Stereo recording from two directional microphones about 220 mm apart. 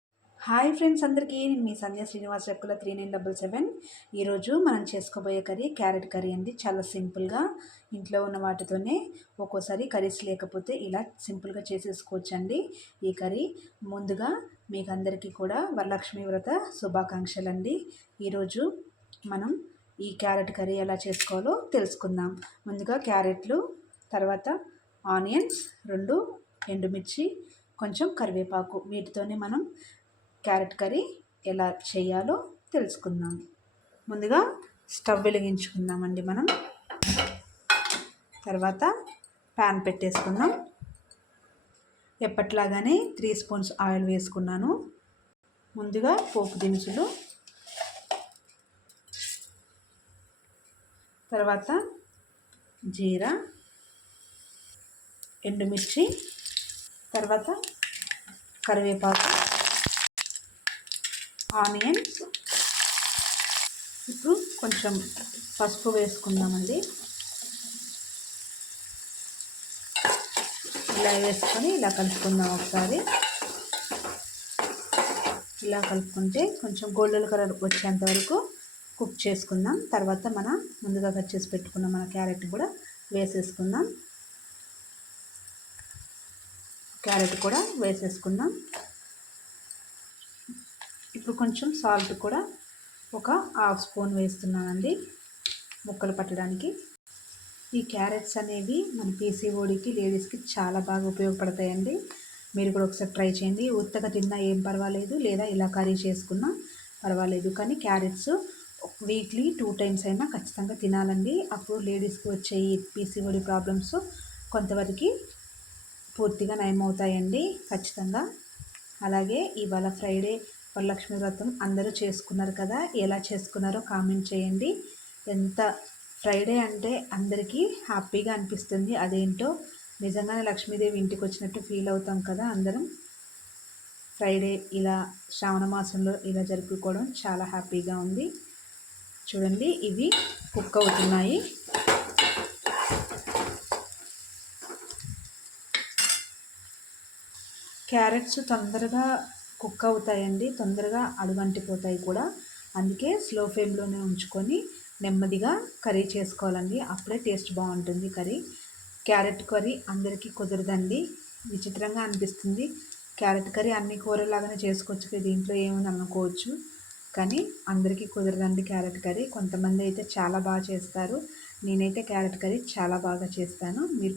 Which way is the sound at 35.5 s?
Centre (ahead or behind).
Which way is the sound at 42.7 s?
25° left (ahead or behind).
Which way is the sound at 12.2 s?
20° left (ahead or behind).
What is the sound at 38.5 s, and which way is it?
Speech, 5° left (ahead or behind).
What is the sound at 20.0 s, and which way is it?
Speech, 20° left (ahead or behind).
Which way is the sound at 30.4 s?
20° left (ahead or behind).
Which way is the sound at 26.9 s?
20° left (ahead or behind).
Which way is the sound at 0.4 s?
25° left (ahead or behind).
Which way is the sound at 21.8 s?
20° left (ahead or behind).